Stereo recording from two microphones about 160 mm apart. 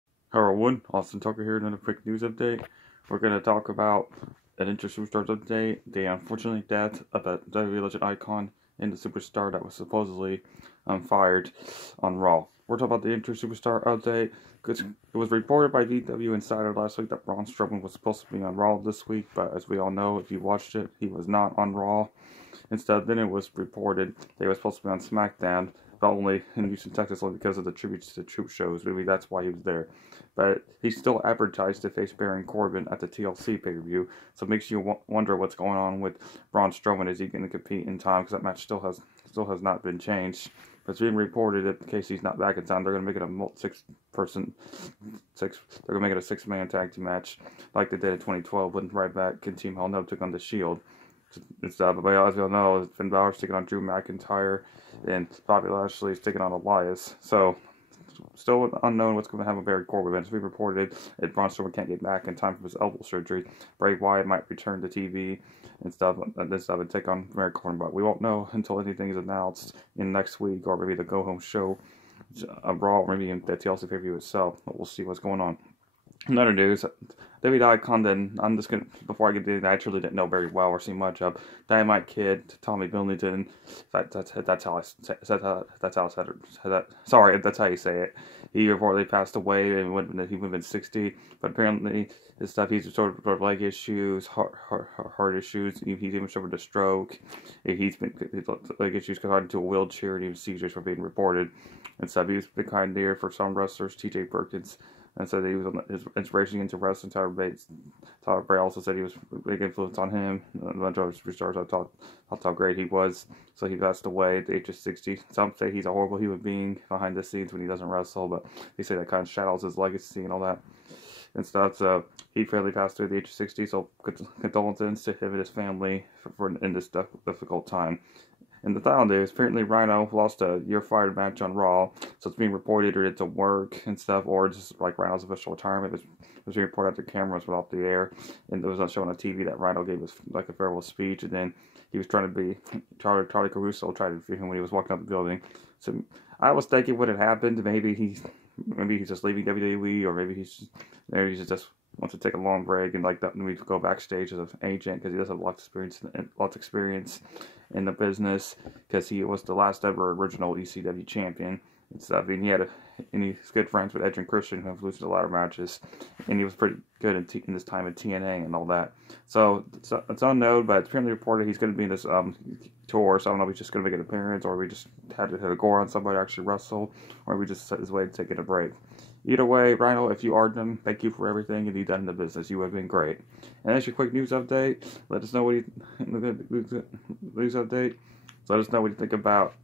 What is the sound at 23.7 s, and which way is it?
Speech, 30° right (ahead or behind).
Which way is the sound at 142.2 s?
30° right (ahead or behind).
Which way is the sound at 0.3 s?
35° right (ahead or behind).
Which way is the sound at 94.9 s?
35° right (ahead or behind).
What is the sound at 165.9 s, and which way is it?
Speech, 30° right (ahead or behind).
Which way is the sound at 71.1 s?
35° right (ahead or behind).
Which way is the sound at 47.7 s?
30° right (ahead or behind).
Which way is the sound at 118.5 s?
30° right (ahead or behind).